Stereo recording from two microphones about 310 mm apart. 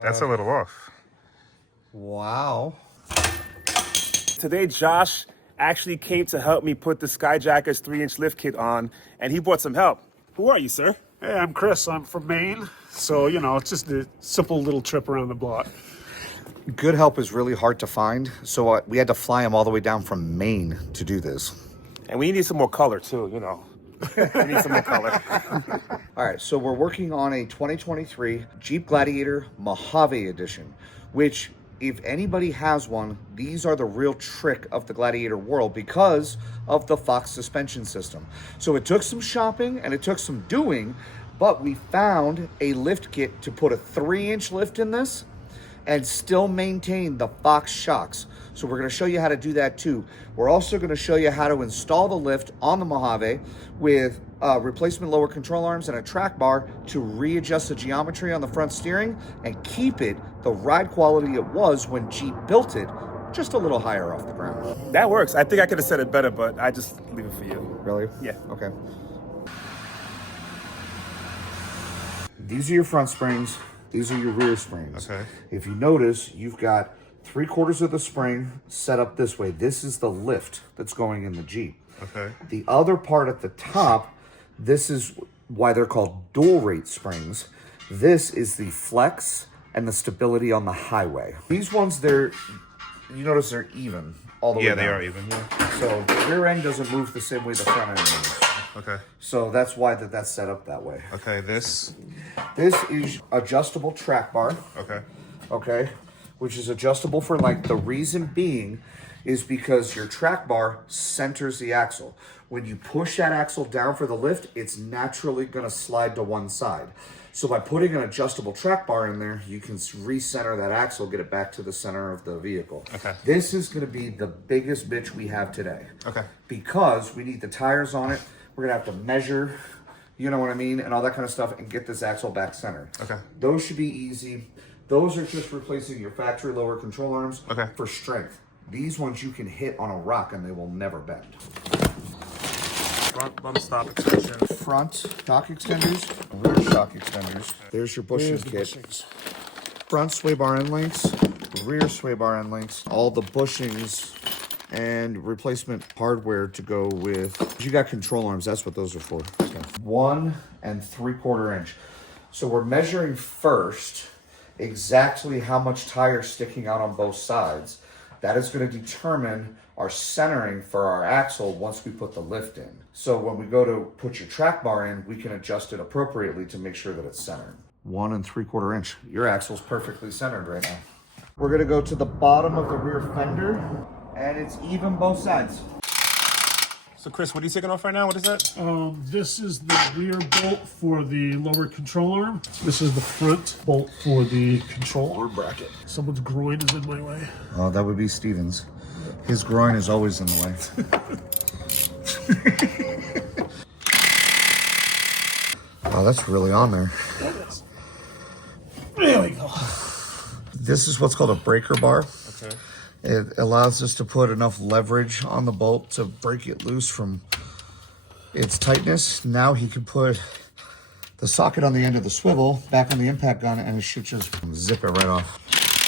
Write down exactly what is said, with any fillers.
That's uh, a little off. Wow. Today, Josh actually came to help me put the Skyjackers three inch lift kit on, and he brought some help. Who are you, sir? Hey, I'm Chris. I'm from Maine. So, you know, it's just a simple little trip around the block. Good help is really hard to find, so uh, we had to fly him all the way down from Maine to do this. And we need some more color, too, you know. We need some more color. All right, so we're working on a twenty twenty-three Jeep Gladiator Mojave Edition, which, if anybody has one, these are the real trick of the Gladiator world because of the Fox suspension system. So it took some shopping and it took some doing, but we found a lift kit to put a three inch lift in this and still maintain the Fox shocks. So we're gonna show you how to do that too. We're also gonna show you how to install the lift on the Mojave with uh, replacement lower control arms and a track bar to readjust the geometry on the front steering and keep it the ride quality it was when Jeep built it, just a little higher off the ground. That works. I think I could have said it better, but I just leave it for you. Really? Yeah. Okay. These are your front springs. These are your rear springs. Okay. If you notice, you've got three quarters of the spring set up this way. This is the lift that's going in the Jeep. Okay. The other part at the top, this is why they're called dual rate springs. This is the flex and the stability on the highway. These ones, they're, you notice they're even all the yeah, way down. Yeah, they are even, yeah. So the rear end doesn't move the same way the front end moves. Okay. So that's why that, that's set up that way. Okay, this? This is adjustable track bar. Okay. Okay, which is adjustable for length. The reason being is because your track bar centers the axle. When you push that axle down for the lift, it's naturally gonna slide to one side. So by putting an adjustable track bar in there, you can recenter that axle, get it back to the center of the vehicle. Okay. This is gonna be the biggest bitch we have today. Okay. Because we need the tires on it. We're gonna have to measure, you know what I mean, and all that kind of stuff, and get this axle back centered. Okay. Those should be easy. Those are just replacing your factory lower control arms okay. for strength. These ones you can hit on a rock and they will never bend. Front bump stop extension. Front shock extenders, rear shock extenders. There's your bushing There's kit. Bushings. Front sway bar end links, rear sway bar end links, all the bushings and replacement hardware to go with. You got control arms, that's what those are for. Okay. One and three quarter inch. So we're measuring first exactly how much tire sticking out on both sides. That is going to determine our centering for our axle once we put the lift in. So when we go to put your track bar in, we can adjust it appropriately to make sure that it's centered. One and three quarter inch. Your axle's perfectly centered right now. We're going to go to the bottom of the rear fender, and it's even both sides. So Chris, what are you taking off right now? What is that? Um, this is the rear bolt for the lower control arm. This is the front bolt for the control arm bracket. Someone's groin is in my way. Oh, that would be Steven's. His groin is always in the way. Oh, that's really on there. That is. There we go. This is what's called a breaker bar. Okay. It allows us to put enough leverage on the bolt to break it loose from its tightness. Now he can put the socket on the end of the swivel back on the impact gun and it should just zip it right off.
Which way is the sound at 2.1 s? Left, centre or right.
Centre.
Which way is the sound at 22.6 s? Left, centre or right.
Centre.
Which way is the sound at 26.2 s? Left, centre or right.
Centre.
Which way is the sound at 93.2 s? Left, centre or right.
Centre.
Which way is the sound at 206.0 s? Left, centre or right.
Centre.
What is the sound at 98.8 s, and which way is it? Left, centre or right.
Speech, centre.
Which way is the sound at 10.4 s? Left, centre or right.
Left.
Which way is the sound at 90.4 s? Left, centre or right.
Centre.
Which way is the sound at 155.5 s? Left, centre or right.
Centre.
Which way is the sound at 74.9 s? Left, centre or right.
Centre.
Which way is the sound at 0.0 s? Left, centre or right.
Centre.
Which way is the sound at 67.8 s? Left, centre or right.
Centre.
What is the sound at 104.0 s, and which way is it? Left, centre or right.
Speech, centre.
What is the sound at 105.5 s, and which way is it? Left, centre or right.
Speech, centre.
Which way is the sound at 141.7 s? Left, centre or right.
Centre.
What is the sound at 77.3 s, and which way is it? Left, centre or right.
Speech, centre.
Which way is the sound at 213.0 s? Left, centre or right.
Centre.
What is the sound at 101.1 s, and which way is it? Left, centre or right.
Speech, centre.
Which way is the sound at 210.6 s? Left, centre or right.
Centre.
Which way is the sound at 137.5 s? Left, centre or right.
Centre.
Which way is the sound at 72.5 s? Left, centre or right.
Centre.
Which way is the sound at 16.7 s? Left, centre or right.
Centre.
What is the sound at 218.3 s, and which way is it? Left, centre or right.
Speech, centre.